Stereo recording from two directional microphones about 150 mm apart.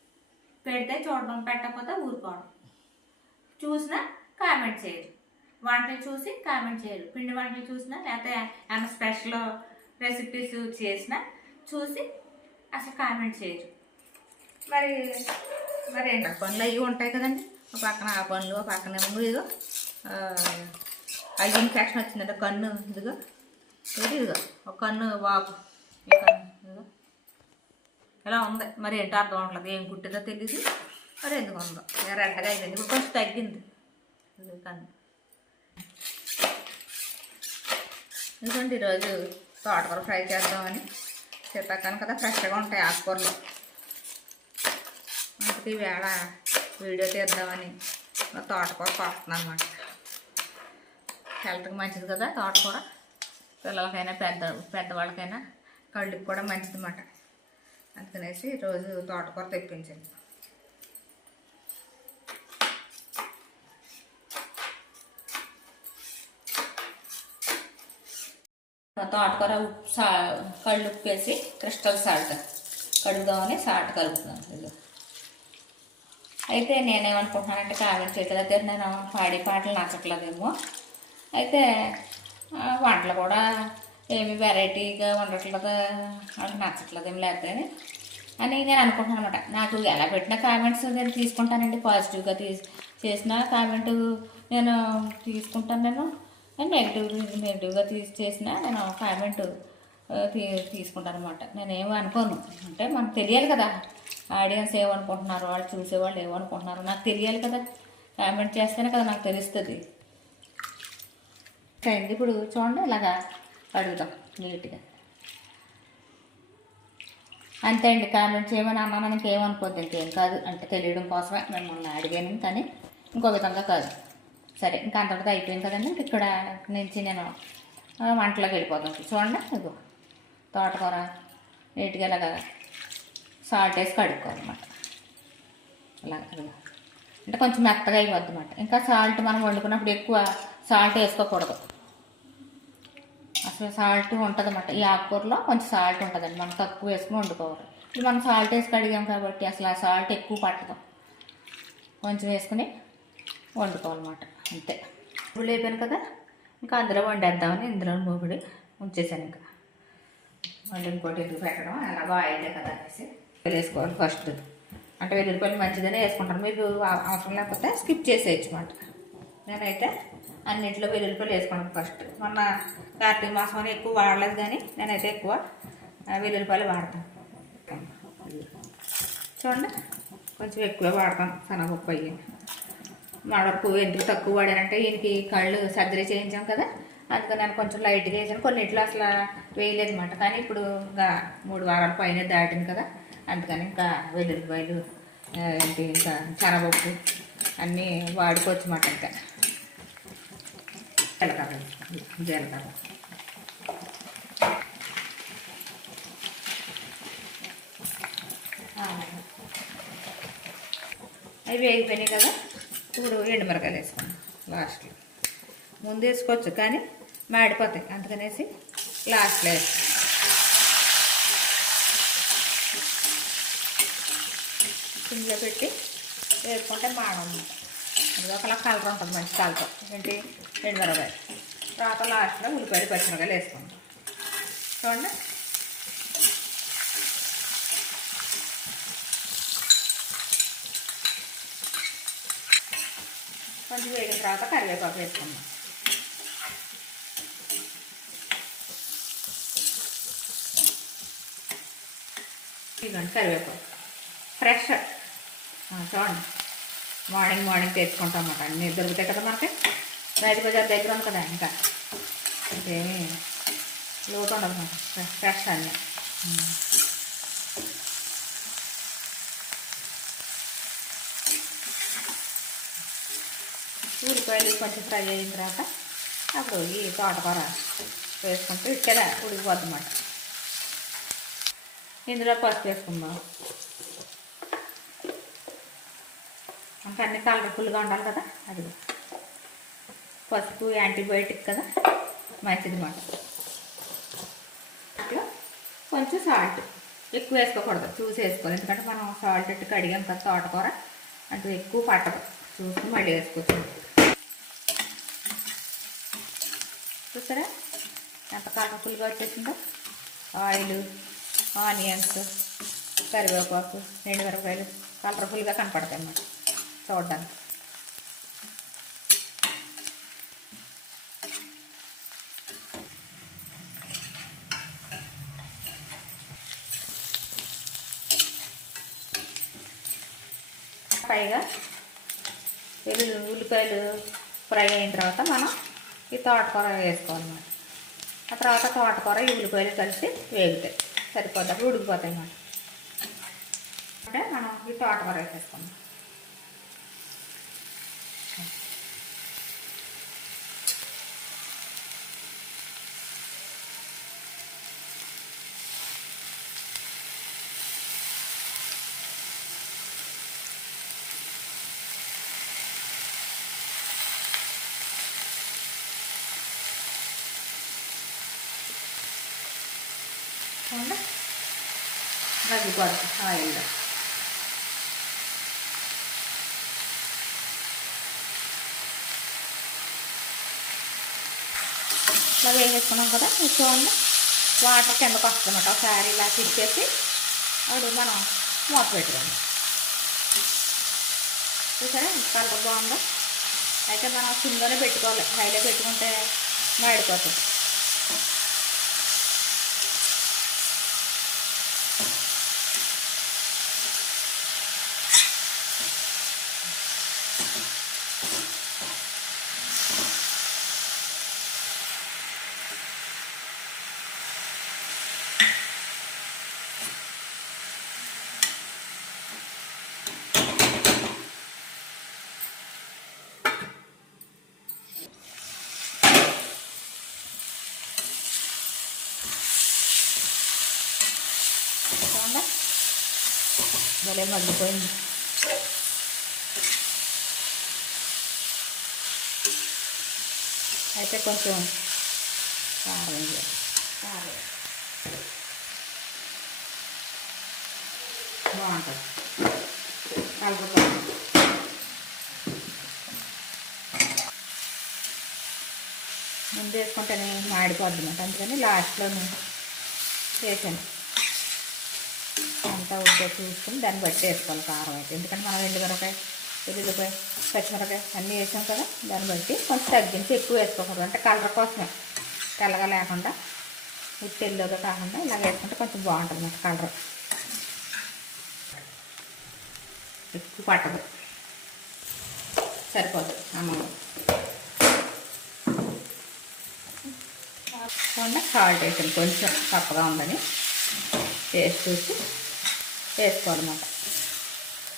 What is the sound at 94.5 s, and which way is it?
A woman's voice, 35° left (ahead or behind).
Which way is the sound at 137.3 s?
30° left (ahead or behind).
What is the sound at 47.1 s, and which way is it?
Speech, centre (ahead or behind).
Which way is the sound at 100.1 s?
35° left (ahead or behind).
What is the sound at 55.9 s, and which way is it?
Speech, 5° left (ahead or behind).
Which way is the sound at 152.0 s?
25° left (ahead or behind).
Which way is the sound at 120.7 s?
25° left (ahead or behind).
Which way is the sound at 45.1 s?
Centre (ahead or behind).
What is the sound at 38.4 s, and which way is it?
Speech, centre (ahead or behind).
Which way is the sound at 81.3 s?
40° left (ahead or behind).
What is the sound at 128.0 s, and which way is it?
A woman's voice, 25° left (ahead or behind).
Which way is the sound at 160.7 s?
25° left (ahead or behind).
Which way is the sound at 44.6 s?
Centre (ahead or behind).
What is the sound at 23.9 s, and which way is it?
Speech, 5° right (ahead or behind).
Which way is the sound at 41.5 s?
Centre (ahead or behind).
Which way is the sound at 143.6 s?
30° left (ahead or behind).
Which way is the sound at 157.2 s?
20° left (ahead or behind).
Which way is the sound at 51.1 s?
5° left (ahead or behind).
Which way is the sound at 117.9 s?
25° left (ahead or behind).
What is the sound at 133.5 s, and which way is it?
A woman's voice, 30° left (ahead or behind).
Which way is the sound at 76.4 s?
40° left (ahead or behind).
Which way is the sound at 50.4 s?
5° left (ahead or behind).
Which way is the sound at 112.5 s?
30° left (ahead or behind).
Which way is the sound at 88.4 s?
40° left (ahead or behind).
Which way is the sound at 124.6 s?
30° left (ahead or behind).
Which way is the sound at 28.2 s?
5° left (ahead or behind).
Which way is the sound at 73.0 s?
35° left (ahead or behind).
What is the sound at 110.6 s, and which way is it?
Drip, 5° right (ahead or behind).